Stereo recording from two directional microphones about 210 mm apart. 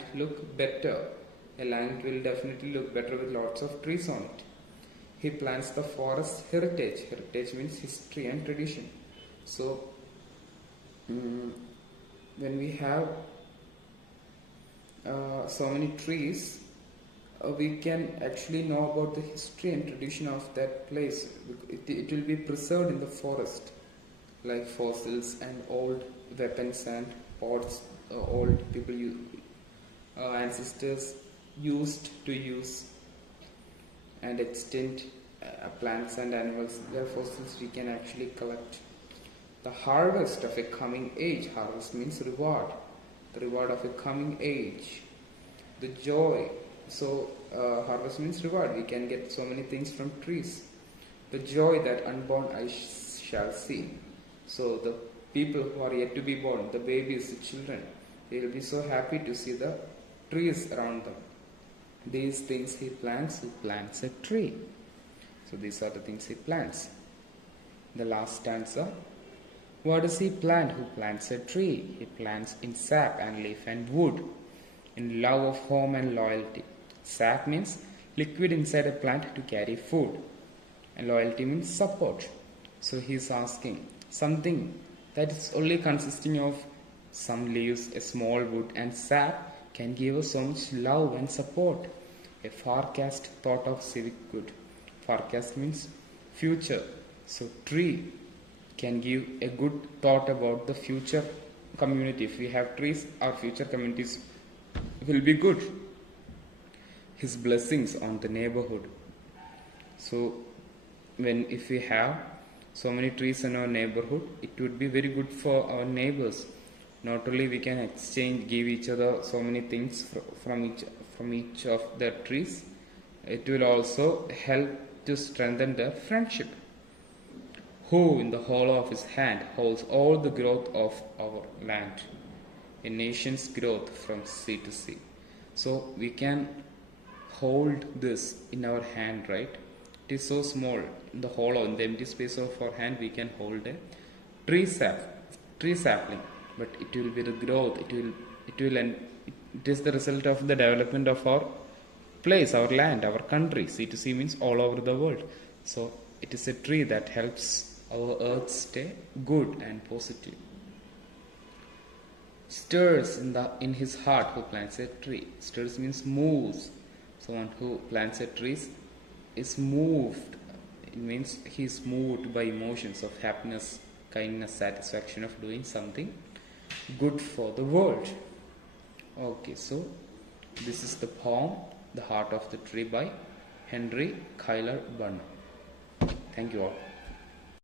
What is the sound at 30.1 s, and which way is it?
A man's voice, 45° right (ahead or behind).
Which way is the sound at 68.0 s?
45° right (ahead or behind).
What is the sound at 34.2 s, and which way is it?
A man's voice, 45° right (ahead or behind).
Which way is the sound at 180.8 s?
50° right (ahead or behind).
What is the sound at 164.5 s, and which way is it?
Speech, 50° right (ahead or behind).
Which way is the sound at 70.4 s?
45° right (ahead or behind).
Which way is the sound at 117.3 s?
45° right (ahead or behind).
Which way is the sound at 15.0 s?
45° right (ahead or behind).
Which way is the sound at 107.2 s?
50° right (ahead or behind).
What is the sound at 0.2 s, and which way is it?
A man's voice, 45° right (ahead or behind).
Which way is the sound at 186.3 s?
50° right (ahead or behind).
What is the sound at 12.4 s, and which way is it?
A man's voice, 45° right (ahead or behind).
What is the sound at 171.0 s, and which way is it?
Speech, 50° right (ahead or behind).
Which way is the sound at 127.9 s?
50° right (ahead or behind).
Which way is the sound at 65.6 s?
45° right (ahead or behind).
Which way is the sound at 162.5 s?
50° right (ahead or behind).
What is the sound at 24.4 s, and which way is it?
A man's voice, 45° right (ahead or behind).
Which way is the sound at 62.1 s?
45° right (ahead or behind).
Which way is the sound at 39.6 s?
45° right (ahead or behind).